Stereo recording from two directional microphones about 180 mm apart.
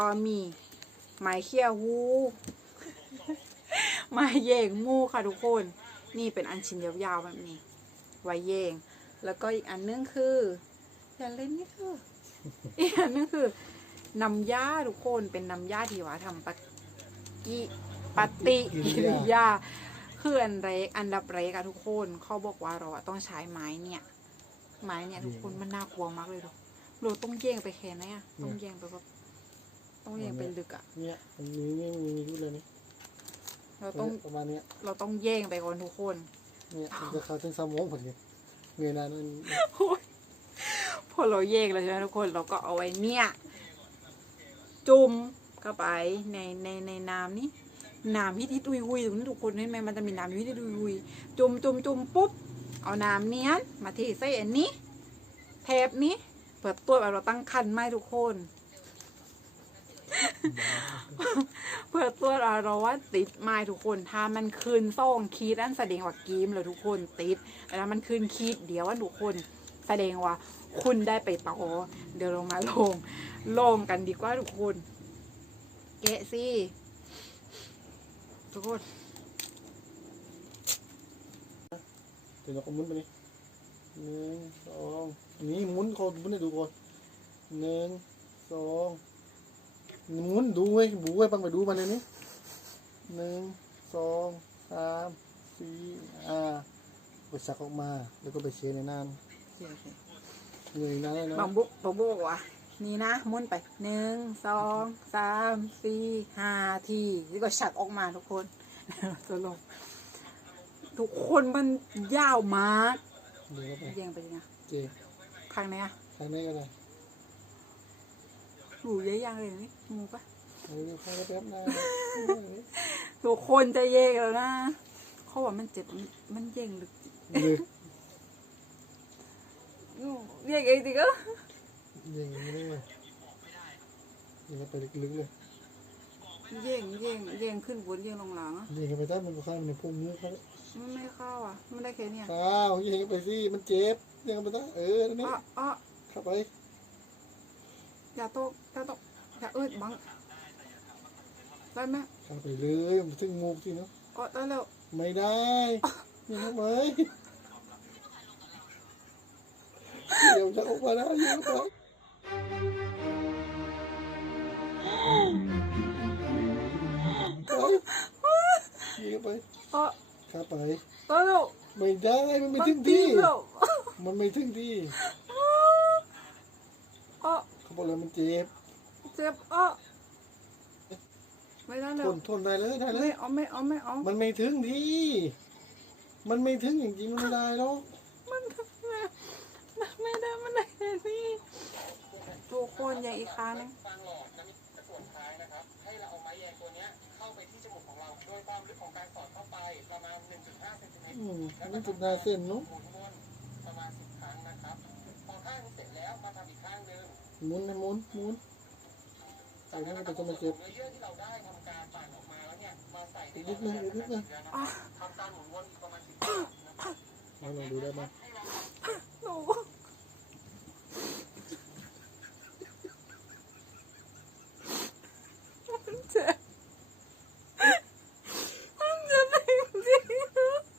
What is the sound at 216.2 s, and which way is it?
Throat clearing, 10° right (ahead or behind).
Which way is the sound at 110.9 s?
10° right (ahead or behind).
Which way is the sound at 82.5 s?
35° left (ahead or behind).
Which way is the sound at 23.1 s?
5° right (ahead or behind).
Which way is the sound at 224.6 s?
10° right (ahead or behind).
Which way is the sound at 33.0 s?
20° left (ahead or behind).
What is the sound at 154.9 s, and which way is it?
Speech, 35° left (ahead or behind).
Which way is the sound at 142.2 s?
35° left (ahead or behind).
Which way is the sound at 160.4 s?
35° left (ahead or behind).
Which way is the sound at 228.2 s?
10° right (ahead or behind).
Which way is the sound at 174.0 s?
35° left (ahead or behind).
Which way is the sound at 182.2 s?
45° left (ahead or behind).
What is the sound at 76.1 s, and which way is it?
Speech, centre (ahead or behind).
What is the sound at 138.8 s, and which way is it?
Speech, 40° left (ahead or behind).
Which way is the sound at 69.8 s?
10° right (ahead or behind).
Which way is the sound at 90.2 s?
30° left (ahead or behind).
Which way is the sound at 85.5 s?
35° left (ahead or behind).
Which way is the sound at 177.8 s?
35° left (ahead or behind).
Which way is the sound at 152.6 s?
35° left (ahead or behind).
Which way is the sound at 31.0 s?
40° left (ahead or behind).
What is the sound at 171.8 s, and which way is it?
Speech, 35° left (ahead or behind).